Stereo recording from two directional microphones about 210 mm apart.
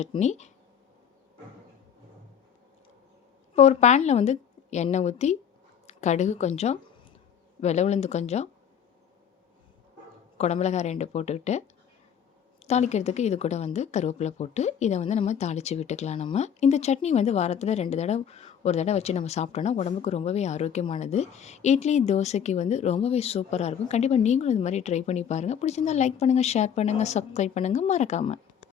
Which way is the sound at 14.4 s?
35° left (ahead or behind).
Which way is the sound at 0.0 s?
30° left (ahead or behind).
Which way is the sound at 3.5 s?
30° left (ahead or behind).